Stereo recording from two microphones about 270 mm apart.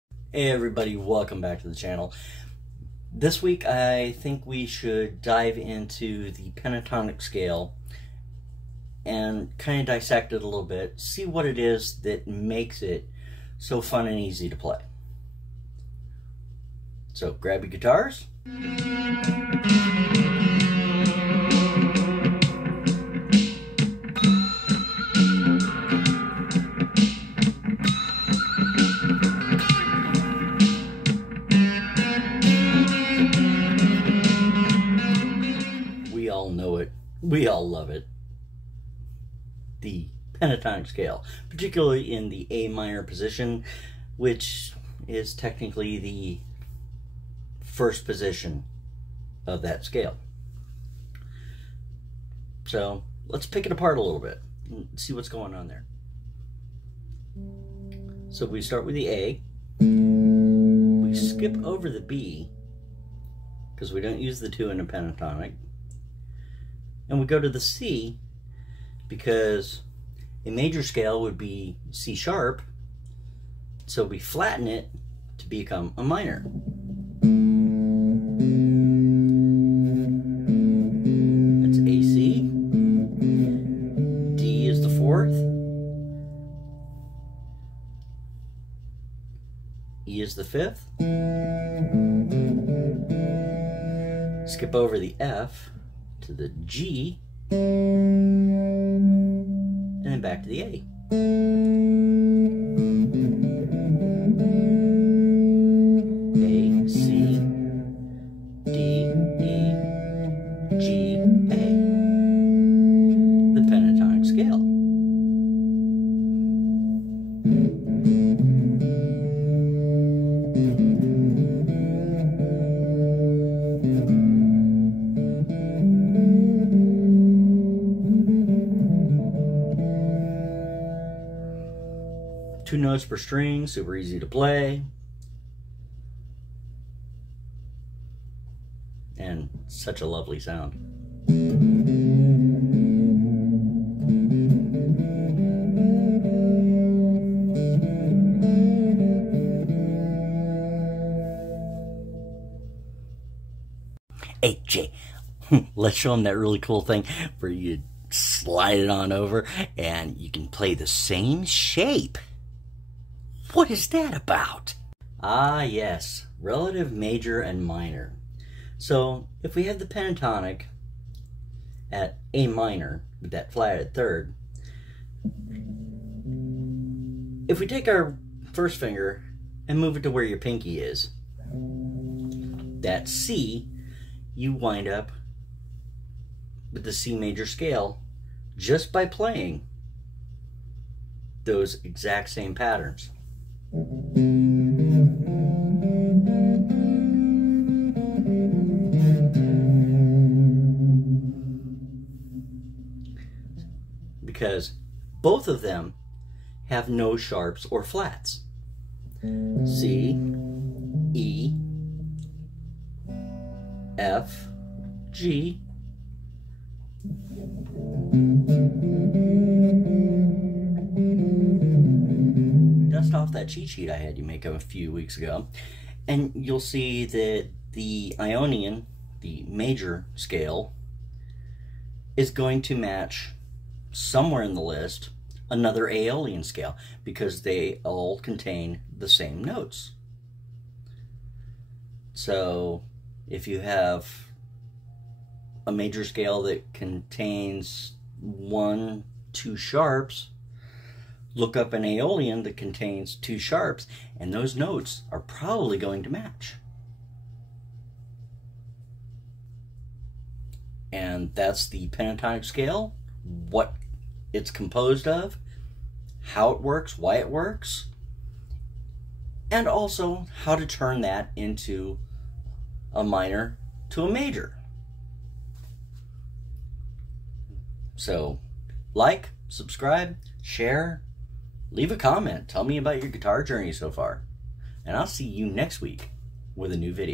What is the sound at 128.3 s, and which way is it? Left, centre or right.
Music, right.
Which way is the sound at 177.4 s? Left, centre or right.
Centre.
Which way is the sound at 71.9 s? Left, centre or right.
Centre.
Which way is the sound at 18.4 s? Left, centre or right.
Right.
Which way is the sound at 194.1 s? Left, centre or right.
Right.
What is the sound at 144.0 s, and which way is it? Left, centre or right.
Music, right.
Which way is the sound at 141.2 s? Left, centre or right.
Right.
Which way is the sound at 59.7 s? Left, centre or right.
Right.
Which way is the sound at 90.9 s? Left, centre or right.
Right.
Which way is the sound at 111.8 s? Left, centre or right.
Right.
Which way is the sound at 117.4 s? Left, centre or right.
Right.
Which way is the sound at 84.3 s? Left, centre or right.
Centre.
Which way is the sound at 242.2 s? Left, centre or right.
Centre.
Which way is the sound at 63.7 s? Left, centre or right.
Centre.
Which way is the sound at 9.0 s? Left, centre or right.
Centre.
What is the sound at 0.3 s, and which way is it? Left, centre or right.
Speech, centre.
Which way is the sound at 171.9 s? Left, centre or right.
Centre.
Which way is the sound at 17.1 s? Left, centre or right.
Centre.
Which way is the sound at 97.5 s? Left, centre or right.
Right.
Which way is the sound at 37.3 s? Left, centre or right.
Centre.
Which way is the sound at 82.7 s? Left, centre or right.
Right.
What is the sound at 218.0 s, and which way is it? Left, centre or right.
Music, right.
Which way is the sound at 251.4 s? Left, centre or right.
Centre.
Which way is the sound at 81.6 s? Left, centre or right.
Centre.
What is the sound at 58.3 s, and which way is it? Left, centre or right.
Speech, centre.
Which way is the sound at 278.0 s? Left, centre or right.
Centre.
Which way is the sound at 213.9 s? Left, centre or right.
Centre.